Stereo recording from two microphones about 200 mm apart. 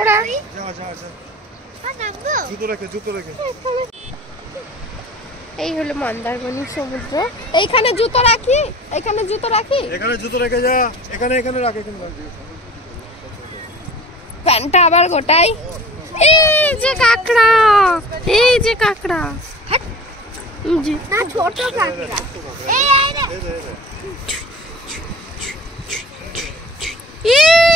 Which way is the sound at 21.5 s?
Centre (ahead or behind).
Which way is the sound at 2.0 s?
40° right (ahead or behind).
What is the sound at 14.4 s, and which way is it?
A child's voice, 30° left (ahead or behind).